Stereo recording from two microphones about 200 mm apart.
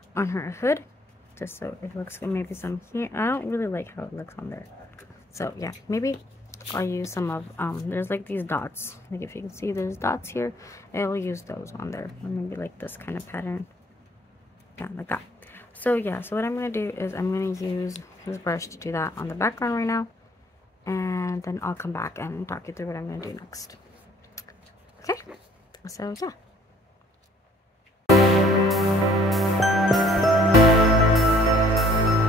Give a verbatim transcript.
on her hood, just so it looks good. Maybe some here. I don't really like how it looks on there, so yeah, maybe I'll use some of um there's like these dots, like if you can see there's dots here, I'll use those on there, or maybe like this kind of pattern, yeah, like that. So yeah, so what I'm gonna do is I'm gonna use this brush to do that on the background right now, and then I'll come back and talk you through what I'm gonna do next. Okay, so yeah.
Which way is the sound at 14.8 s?
10° left (ahead or behind).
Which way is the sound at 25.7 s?
15° left (ahead or behind).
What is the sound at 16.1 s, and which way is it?
Speech, 10° left (ahead or behind).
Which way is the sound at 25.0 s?
15° left (ahead or behind).